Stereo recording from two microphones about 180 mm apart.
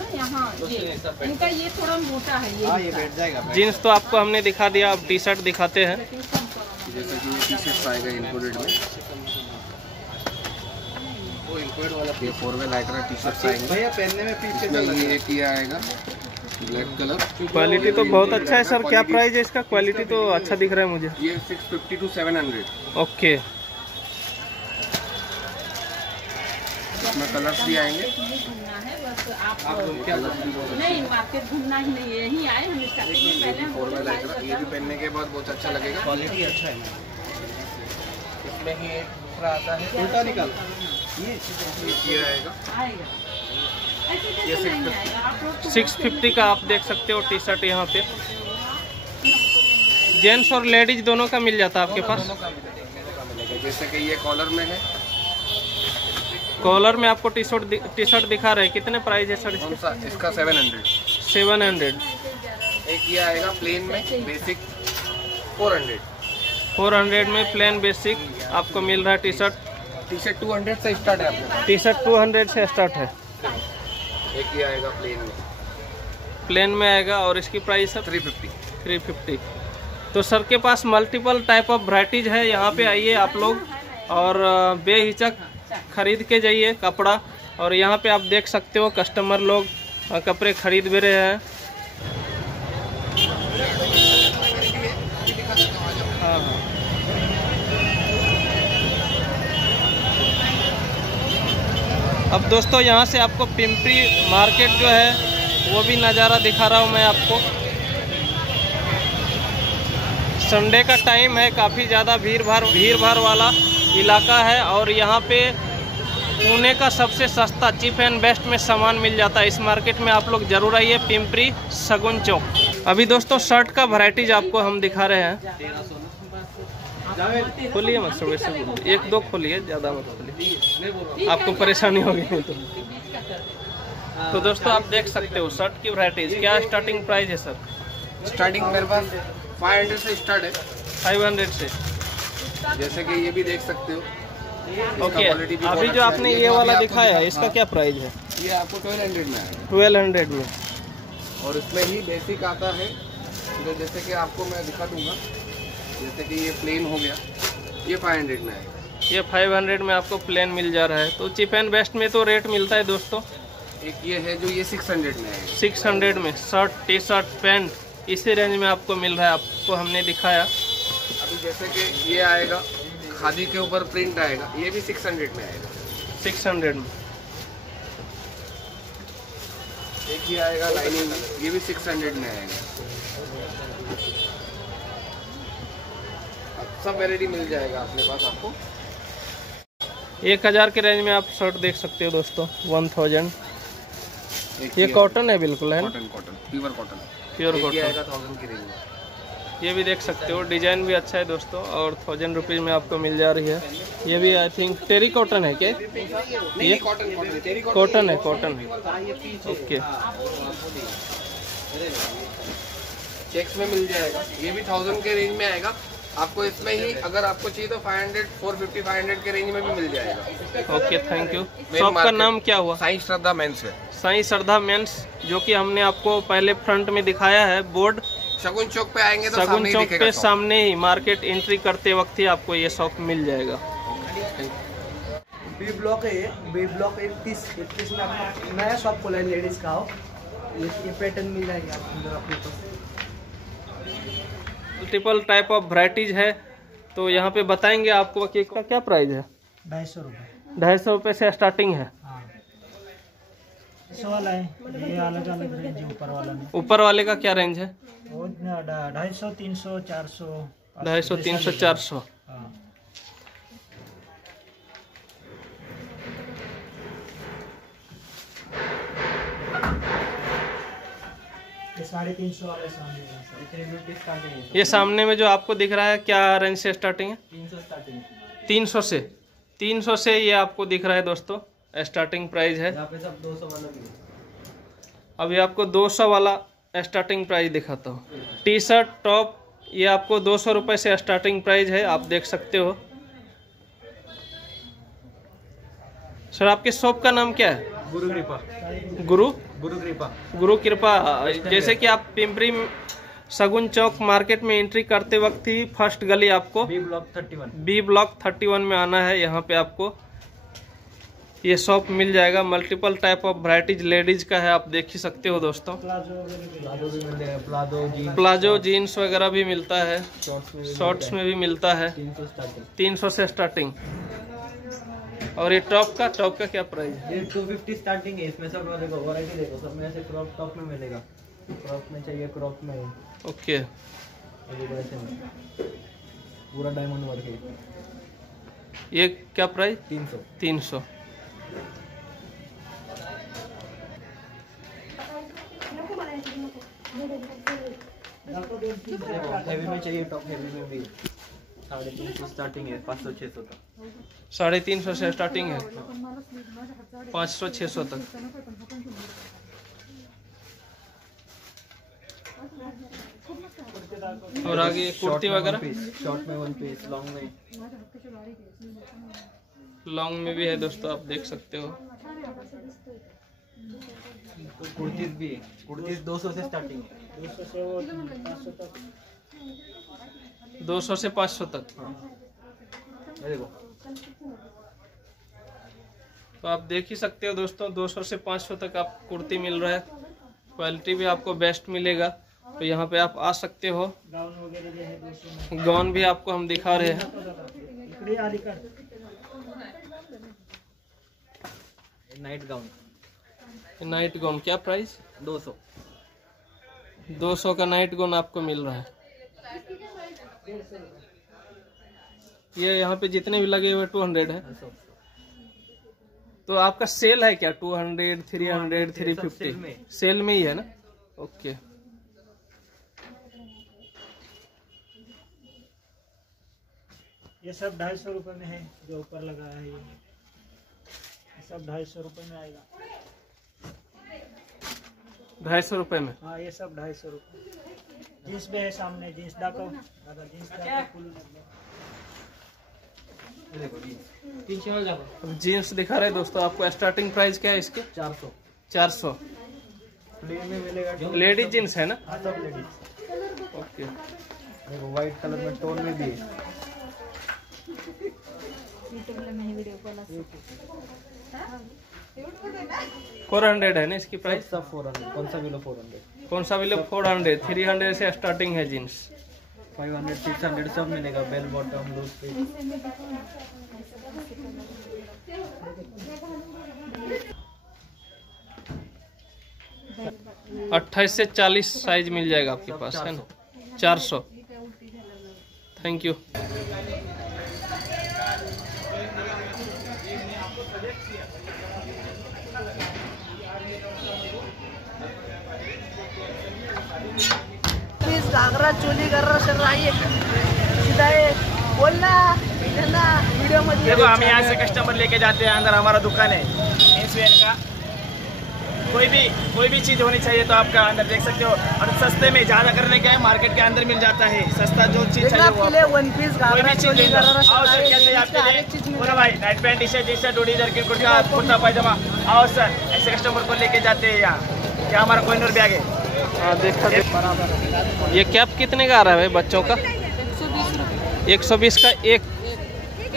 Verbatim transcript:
यहाँ इनका ये थोड़ा मोटा है ये, ये बैठ जाएगा। जीन्स तो आपको हमने दिखा दिया, अब टी शर्ट दिखाते हैं। जैसा कि ये टी शर्ट आएगा इंपोर्टेड में, वो इंपोर्टेड वाला ये four way lighter T shirt आएंगे भैया, पहनने में पीछे ये एक ये आएगा ब्लैक कलर। क्वालिटी तो बहुत अच्छा है सर। क्या प्राइस है इसका? क्वालिटी तो अच्छा दिख रहा है मुझे। ये six fifty to seven hundred. Okay, इसमें कलर्स भी आएंगे। आप क्या नहीं मार्केट घूमना ही नहीं, यही आए हम इसका पहले। ये भी पहनने के बाद बहुत अच्छा लगेगा, क्वालिटी अच्छा है। इसमें ही एक दूसरा आता है, उल्टा निकाल ये ये आएगा आएगा ये सिक्स फिफ्टी का आप देख सकते हो टी शर्ट यहाँ पे। जेंट्स और लेडीज दोनों का मिल जाता है आपके पास। जैसे कि ये कॉलर में है, कॉलर में आपको टी शर्ट टी शर्ट दिखा रहे हैं। कितने प्राइस है सर इसका? इसका सेवन हंड्रेड सेवन हंड्रेड। एक ये आएगा प्लेन में basic four hundred four hundred में प्लेन बेसिक आपको मिल रहा है T shirt. T shirt two hundred से स्टार्ट है। टी शर्ट टू हंड्रेड से स्टार्ट है। एक ये आएगा प्लेन में, प्लेन में आएगा और इसकी प्राइस है थ्री फिफ्टी थ्री फिफ्टी। तो सर के पास मल्टीपल टाइप ऑफ वैराइटीज है। यहाँ पे आइए आप लोग और बेहिचक खरीद के जाइए कपड़ा। और यहाँ पे आप देख सकते हो कस्टमर लोग कपड़े खरीद भी रहे हैं। हाँ हाँ अब दोस्तों यहाँ से आपको पिंपरी मार्केट जो है वो भी नज़ारा दिखा रहा हूँ मैं आपको। संडे का टाइम है, काफ़ी ज़्यादा भीड़ भाड़ भीड़ भाड़ वाला इलाका है। और यहाँ पे पुणे का सबसे सस्ता चीप एंड बेस्ट में सामान मिल जाता है। इस मार्केट में आप लोग जरूर आइए, पिंपरी सगुन चौक। अभी दोस्तों शर्ट का वैराइटीज आपको हम दिखा रहे हैं। खोलिए मत सर, वैसे एक दो खोलिए, ज़्यादा मत खोलिए, आपको परेशानी होगी नहीं तो। तो दोस्तों आप देख सकते हो शर्ट की वैराइटीज। क्या स्टार्टिंग प्राइस है सर? स्टार्टिंग मेरे पास फाइव हंड्रेड से स्टार्ट है। फाइव हंड्रेड से, जैसे कि ये भी देख सकते हो। Okay okay. अभी जो आपने ये वाला दिखाया है इसका क्या प्राइस है? ये आपको ट्वेल्व हंड्रेड में आएगा। ट्वेल्व हंड्रेड में। और इसमें ही बेसिक आता है जो जैसे कि आपको मैं दिखा दूंगा। जैसे कि ये प्लेन हो गया, ये फाइव हंड्रेड में आएगा। ये फाइव हंड्रेड में आपको प्लेन मिल जा रहा है। तो चीप एंड बेस्ट में तो रेट मिलता है दोस्तों। एक ये है जो ये सिक्स हंड्रेड में आएगा। सिक्स हंड्रेड में शर्ट टी शर्ट पैंट इसी रेंज में आपको मिल रहा है, आपको हमने दिखाया। अभी जैसे कि ये आएगा खादी के ऊपर प्रिंट आएगा, ये भी सिक्स हंड्रेड में आएगा। सिक्स हंड्रेड में। एक ही आएगा लाइनिंग में, ये भी सिक्स हंड्रेड में आएगा। सब वैरायटी मिल जाएगा अपने पास आपको। एक हजार के रेंज में आप शर्ट देख सकते हो दोस्तों, वन थाउजेंड। ये कॉटन है बिल्कुल, है cotton cotton pure cotton pure cotton thousand की रेंज में। ये भी देख सकते हो, डिजाइन भी अच्छा है दोस्तों और थाउजेंड रुपीज में आपको मिल जा रही है। ये भी आई थिंक टेरी कॉटन है क्या? ये कॉटन है, कॉटन है। ओके चेक्स में मिल जाएगा, ये भी थाउजेंड के रेंज में आएगा आपको। इसमें ही अगर आपको चाहिए तो five hundred, four fifty, five hundred के रेंज में भी मिल जाएगा। Okay thank you. शॉप का नाम क्या हुआ? साईं श्रद्धा मेंस है। साईं श्रद्धा मेंस, जो कि हमने आपको पहले फ्रंट में दिखाया है बोर्ड। शगुन चौक पे आएंगे तो शगुन चौक पे सामने ही मार्केट एंट्री करते वक्त ही आपको ये शॉप मिल जाएगा। बी ब्लॉक है, ये बी ब्लॉक इकतीस इकतीस में आपको नया शॉप खोला है लेडीज का। हो ये पैटर्न मिल जाएगा आपके पास। मल्टीपल टाइप ऑफ वैराइटीज है, तो यहाँ पे बताएंगे आपको कि इसका क्या प्राइस है। ढाई सौ रुपये ढाई सौ रुपये से स्टार्टिंग है। हाँ। वाला है, ये अलग अलग रेंज है। ऊपर वाला में ऊपर वाले का क्या रेंज है? ढाई सौ तीन सौ चार सौ ढाई सौ तीन सौ चार सौ। साढ़े तीन सौ वाले सामने। ये सामने में जो आपको दिख रहा है क्या रेंज से स्टार्टिंग है? तीन सौ स्टार्टिंग तीन सौ से तीन सौ से ये आपको दिख रहा है दोस्तों, स्टार्टिंग प्राइस है। यहाँ पे सब दो सौ वाला भी है। अभी आपको दो सौ वाला स्टार्टिंग प्राइस दिखाता हूँ। टी शर्ट टॉप ये आपको दो सौ रुपये से स्टार्टिंग प्राइस है, आप देख सकते हो। सर आपके शॉप का नाम क्या है? गुरु कृपा। गुरु गुरु कृपा गुरु कृपा। जैसे कि आप पिंपरी सगुन चौक मार्केट में एंट्री करते वक्त ही फर्स्ट गली आपको B block thirty one B block thirty one में आना है। यहाँ पे आपको ये शॉप मिल जाएगा। Multiple type of varieties ladies का है, आप देख ही सकते हो दोस्तों। प्लाजो भी मिल जाएगा, प्लाजो जीन्स प्लाजो जीन्स वगैरह भी मिलता है, शॉर्ट्स में भी मिलता है। तीन सौ से स्टार्टिंग। और ये टॉप का टॉप का क्या प्राइस है? ये टू फिफ्टी स्टार्टिंग है। इसमें सब देखो वैरायटी देखो, सब में ऐसे क्रॉप टॉप में मिलेगा। क्रॉप में चाहिए क्रॉप में। ओके पूरा डायमंड वर्क है। ये क्या प्राइस? तीन सौ तीन सौ। हेवी में चाहिए टॉप, हेवी में भी साढ़े तीन सौ स्टार्टिंग है, पाँच सौ छः सौ तक। साढ़े तीन सौ से स्टार्टिंग है, पाँच सौ छः सौ तक। और आगे कुर्ती वगैरह शॉर्ट में वन पीस, लॉन्ग में लॉन्ग में भी है दोस्तों, आप देख सकते हो। कुर्तीज भी है, कुर्तीज दो सौ से स्टार्टिंग है, दो सौ से पाँच सौ तक। देखो तो आप देख ही सकते हो दोस्तों, दो सौ से पाँच सौ तक आप कुर्ती मिल रहा है। क्वालिटी भी आपको बेस्ट मिलेगा। तो यहाँ पे आप आ सकते हो। गाउन भी आपको हम दिखा रहे हैं। नाइट गाउन नाइट गाउन क्या प्राइस? दो सौ दो सौ का नाइट गाउन आपको मिल रहा है। ये यहाँ पे जितने भी लगे हुए टू हंड्रेड है। तो आपका सेल है क्या? Two hundred three hundred three fifty cell में ही है ना? ओके ये सब ढाई सौ रुपये में है, जो ऊपर लगा है ये सब ढाई सौ रुपये में आएगा। ढाई सौ रुपये में? हाँ ये सब ढाई सौ रुपये। जींस भी है सामने, जींस डाको दादा जींस डाको जींस दिखा रहे दोस्तों आपको। स्टार्टिंग प्राइस क्या है इसके? चार सौ चार सौ में मिलेगा। लेडीज जींस है ना? हाँ सब लेडीज। ओके देखो व्हाइट कलर में टोन में भी है। फोर हंड्रेड है ना इसकी प्राइस? सब फोर हंड्रेड। कौन सा भी लो फोर हंड्रेड कौन सा भी लो फोर हंड्रेड थ्री हंड्रेड से स्टार्टिंग है jeans. Five hundred six hundred सब मिलेगा। Bell bottom loose fit. अट्ठाईस से चालीस साइज मिल जाएगा आपके पास है ना? चार सौ। Thank you. घाघरा चोली गर्रा सर आइए सीधा बोलना ना वीडियो में। देखो हम यहाँ से कस्टमर लेके जाते हैं, अंदर हमारा दुकान है मेंसवेयर का। कोई भी कोई भी चीज़ होनी चाहिए तो आपका अंदर देख सकते हो। और सस्ते में ज़्यादा करने क्या है, मार्केट के अंदर मिल जाता है सस्ता। जो चीज़ चाहिए वन पीस घाघरा चोली गर्रा सर क्या चाहिए आपके लिए? बोला भाई night pant T shirt T shirt उड़ी इधर के कुर्ता कुर्ता पायजामा। आओ सर, ऐसे कस्टमर को लेके जाते हैं यहाँ। क्या हमारा कोई नूर बैग है? हाँ देखा देख बराबर। ये कैप कितने का आ रहा है भाई बच्चों का? एक सौ बीस का एक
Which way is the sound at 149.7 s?
20° left (ahead or behind).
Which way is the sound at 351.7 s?
30° right (ahead or behind).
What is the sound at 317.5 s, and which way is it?
Speech, 20° right (ahead or behind).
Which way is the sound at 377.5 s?
30° right (ahead or behind).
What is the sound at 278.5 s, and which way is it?
Speech, centre (ahead or behind).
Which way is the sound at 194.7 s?
20° right (ahead or behind).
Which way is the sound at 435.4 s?
10° left (ahead or behind).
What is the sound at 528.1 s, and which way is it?
Speech, 5° right (ahead or behind).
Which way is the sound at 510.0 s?
15° right (ahead or behind).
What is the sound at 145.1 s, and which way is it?
Speech, 5° left (ahead or behind).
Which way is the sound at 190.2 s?
Centre (ahead or behind).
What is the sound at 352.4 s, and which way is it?
Speech, 10° right (ahead or behind).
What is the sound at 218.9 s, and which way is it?
Speech, centre (ahead or behind).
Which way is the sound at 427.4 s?
10° right (ahead or behind).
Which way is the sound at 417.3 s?
15° left (ahead or behind).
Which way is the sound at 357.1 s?
5° right (ahead or behind).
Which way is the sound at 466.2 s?
10° left (ahead or behind).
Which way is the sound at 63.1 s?
5° right (ahead or behind).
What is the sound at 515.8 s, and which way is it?
Speech, 10° left (ahead or behind).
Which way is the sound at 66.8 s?
5° left (ahead or behind).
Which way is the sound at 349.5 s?
25° right (ahead or behind).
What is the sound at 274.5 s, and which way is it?
Speech, 5° right (ahead or behind).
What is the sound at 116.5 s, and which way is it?
Speech, centre (ahead or behind).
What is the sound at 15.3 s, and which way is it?
Speech, 20° right (ahead or behind).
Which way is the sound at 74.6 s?
Centre (ahead or behind).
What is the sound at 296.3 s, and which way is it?
Speech, centre (ahead or behind).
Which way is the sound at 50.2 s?
Centre (ahead or behind).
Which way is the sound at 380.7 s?
Centre (ahead or behind).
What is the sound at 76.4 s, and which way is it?
A man's voice, centre (ahead or behind).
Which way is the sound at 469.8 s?
50° right (ahead or behind).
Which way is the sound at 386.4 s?
Centre (ahead or behind).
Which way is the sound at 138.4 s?
10° right (ahead or behind).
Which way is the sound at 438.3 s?
25° right (ahead or behind).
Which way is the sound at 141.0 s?
5° left (ahead or behind).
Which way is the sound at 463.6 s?
10° left (ahead or behind).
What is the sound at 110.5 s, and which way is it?
Speech, 5° right (ahead or behind).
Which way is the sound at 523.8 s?
5° left (ahead or behind).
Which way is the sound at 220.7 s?
10° right (ahead or behind).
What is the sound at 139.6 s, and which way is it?
Speech, 10° right (ahead or behind).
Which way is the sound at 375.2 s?
10° right (ahead or behind).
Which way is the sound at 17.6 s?
10° left (ahead or behind).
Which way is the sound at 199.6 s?
Centre (ahead or behind).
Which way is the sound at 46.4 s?
5° left (ahead or behind).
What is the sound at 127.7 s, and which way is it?
Speech, 10° right (ahead or behind).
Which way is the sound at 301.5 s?
Centre (ahead or behind).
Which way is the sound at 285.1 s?
5° right (ahead or behind).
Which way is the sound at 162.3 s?
5° left (ahead or behind).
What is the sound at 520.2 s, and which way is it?
Speech, 5° left (ahead or behind).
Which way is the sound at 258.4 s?
20° right (ahead or behind).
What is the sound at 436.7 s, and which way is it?
Speech, 15° left (ahead or behind).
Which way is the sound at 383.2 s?
10° right (ahead or behind).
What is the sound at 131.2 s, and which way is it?
Speech, centre (ahead or behind).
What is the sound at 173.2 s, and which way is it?
A woman's voice, 5° right (ahead or behind).